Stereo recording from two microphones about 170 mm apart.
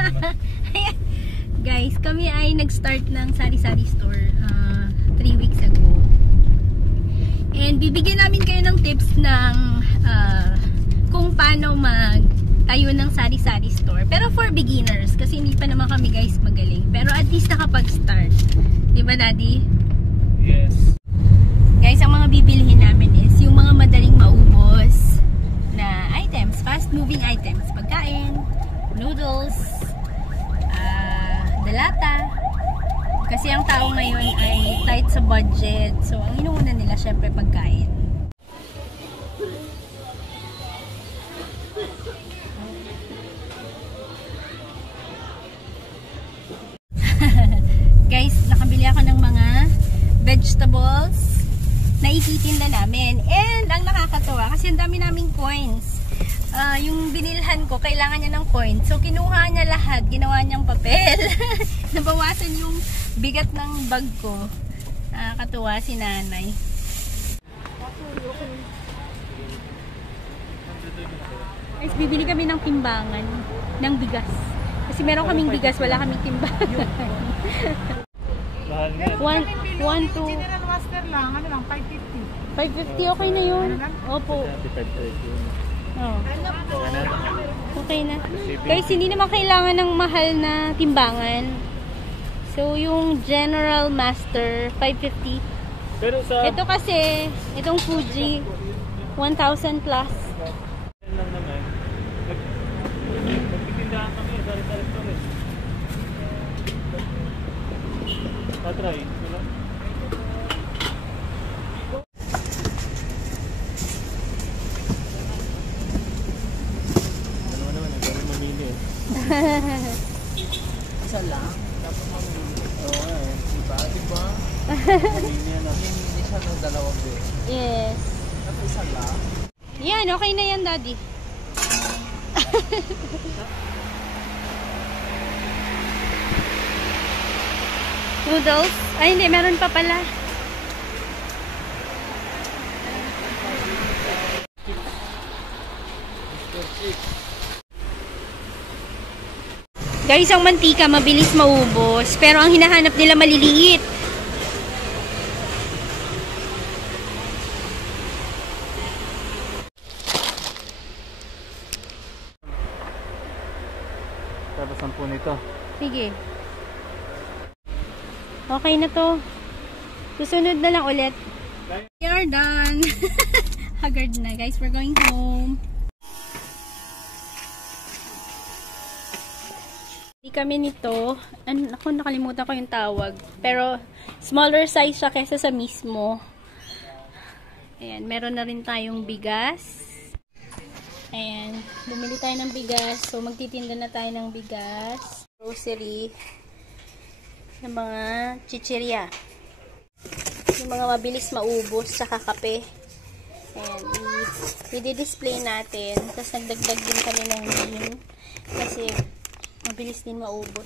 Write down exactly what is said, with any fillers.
Guys, kami ay nag-start ng sari-sari store uh, three weeks ago. And bibigyan namin kayo ng tips ng uh, kung paano mag-tayo ng sari-sari store. Pero for beginners, kasi hindi pa naman kami guys magaling. Pero at least nakapag-start. Diba, Daddy? Yes. Guys, ang mga bibilihin namin is yung mga madaling maubos na items, fast-moving items. Pagkain, noodles, uh, dalata. Kasi ang tao ngayon ay tight sa budget. So, ang inuuna nila, syempre, pagkain. Guys, nakabili ako ng mga vegetables na ititinda namin. And ang nakakatawa, kasi ang dami naming coins. Uh, yung binilhan ko, kailangan niya ng coins. So, kinuha niya lahat. Ginawa niyang papel. Nabawasan yung bigat ng bag ko. Nakakatuwa si nanay. Guys, bibili kami ng timbangan ng bigas. Kasi meron kaming bigas, wala kaming timbangan. one, one, two. General Master lang, ano lang, five fifty. five fifty, okay na yun. Opo. Oh. Okay na. Guys, hindi naman kailangan ng mahal na timbangan. So, yung General Master, five fifty. Pero sa... Ito kasi, itong Fuji, one thousand plus. Lang naman. Magtitindahan kami, sari-sari store. Patry, wala? Ano naman, ang gawin mamili eh. Isa lang, dapat mamili. Oo eh, diba? Diba? Mamili yan natin. Hindi siya ng dalawang beses. Yes. Dapat isa lang. Yan, okay na yan, Daddy. Noodles? Ay, hindi. Meron pa pala. Guys, ang mantika mabilis maubos. Pero ang hinahanap nila maliliit. Tapos sampu nito. Sige. Okay na to. Susunod na lang ulit. We are done. Haggard na guys. We're going home. Hindi kami nito. An ako nakalimutan ko yung tawag. Pero smaller size siya kaysa sa mismo. Ayan. Meron na rin tayong bigas. Ayan. Bumili tayo ng bigas. So magtitinda na tayo ng bigas. Grocery. Ng mga chichirya. Yung mga mabilis maubos, saka kape. Ayan, i-display natin. Tapos nagdagdag din kami ng gin. Kasi mabilis din maubos.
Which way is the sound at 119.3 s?
Centre (ahead or behind).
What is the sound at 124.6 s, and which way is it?
Speech, centre (ahead or behind).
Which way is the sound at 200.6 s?
15° left (ahead or behind).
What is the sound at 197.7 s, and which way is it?
A woman's voice, 5° left (ahead or behind).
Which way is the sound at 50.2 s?
Centre (ahead or behind).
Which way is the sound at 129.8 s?
5° left (ahead or behind).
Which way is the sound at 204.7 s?
20° left (ahead or behind).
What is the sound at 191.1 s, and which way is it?
A woman's voice, centre (ahead or behind).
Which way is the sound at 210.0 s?
5° left (ahead or behind).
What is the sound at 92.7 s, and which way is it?
A woman's voice, 15° left (ahead or behind).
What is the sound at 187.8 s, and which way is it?
A woman's voice, 10° left (ahead or behind).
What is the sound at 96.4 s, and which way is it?
Speech, 5° left (ahead or behind).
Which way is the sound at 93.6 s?
15° left (ahead or behind).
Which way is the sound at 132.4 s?
10° left (ahead or behind).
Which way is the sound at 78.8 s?
40° left (ahead or behind).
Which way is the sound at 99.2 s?
20° left (ahead or behind).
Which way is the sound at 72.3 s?
20° left (ahead or behind).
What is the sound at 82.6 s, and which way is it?
Speech, 20° left (ahead or behind).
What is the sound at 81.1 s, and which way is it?
Speech, 50° left (ahead or behind).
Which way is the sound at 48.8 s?
Centre (ahead or behind).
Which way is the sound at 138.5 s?
5° left (ahead or behind).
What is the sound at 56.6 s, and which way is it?
A woman's voice, 5° left (ahead or behind).